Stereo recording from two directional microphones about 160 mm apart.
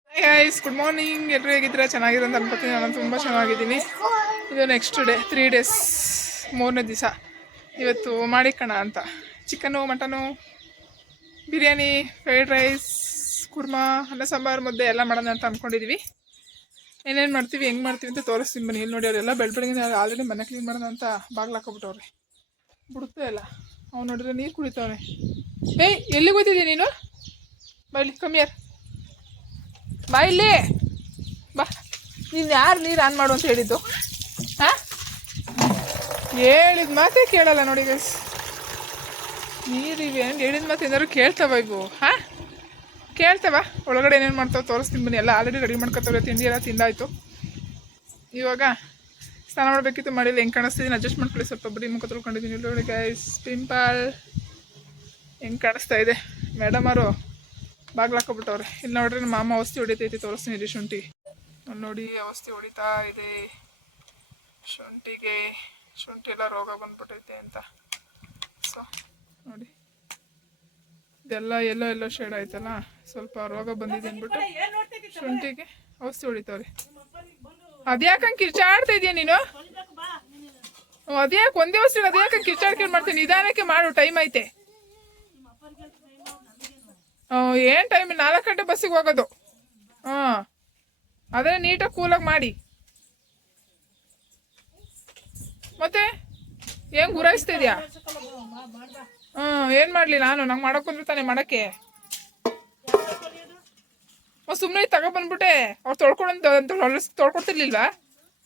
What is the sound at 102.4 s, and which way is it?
Music, 15° left (ahead or behind).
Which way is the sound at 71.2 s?
10° right (ahead or behind).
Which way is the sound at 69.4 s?
10° right (ahead or behind).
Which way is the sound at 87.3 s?
5° right (ahead or behind).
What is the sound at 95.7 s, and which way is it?
A woman's voice, 5° right (ahead or behind).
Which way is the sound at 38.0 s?
Centre (ahead or behind).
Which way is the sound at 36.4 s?
15° right (ahead or behind).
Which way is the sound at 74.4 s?
60° right (ahead or behind).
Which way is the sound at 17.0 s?
Centre (ahead or behind).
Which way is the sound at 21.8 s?
30° right (ahead or behind).